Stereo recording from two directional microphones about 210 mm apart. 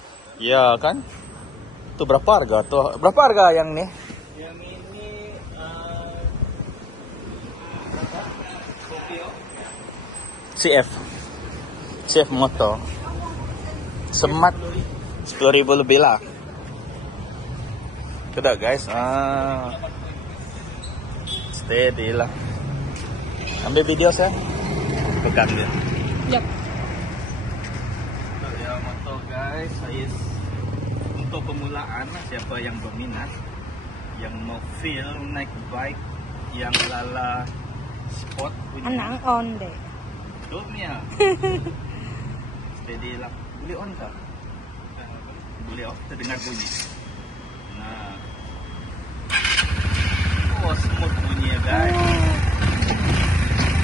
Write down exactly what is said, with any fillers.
Ya kan? Tuh berapa harga tuh? Berapa harga yang nih? Yang ini uh, C F. C F Moto. Smart sepuluh ribu lebih lah. Sudah guys. Ah. Steady lah. Ambil video saya. Pegang dia. Yap. Ya motor guys, saya untuk pemulaan siapa yang berminat, yang mau feel naik bike yang lala sport punya. Anak on deh. Dumnya. Steady lah. Boleh on tak? Boleh off, terdengar bunyi. Nah. Oh, smooth bunyi ya guys.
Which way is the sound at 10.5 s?
25° left (ahead or behind).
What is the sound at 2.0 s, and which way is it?
Speech, 30° left (ahead or behind).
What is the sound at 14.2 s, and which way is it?
Speech, 25° left (ahead or behind).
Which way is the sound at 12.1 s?
20° left (ahead or behind).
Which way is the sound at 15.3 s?
35° left (ahead or behind).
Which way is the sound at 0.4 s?
30° left (ahead or behind).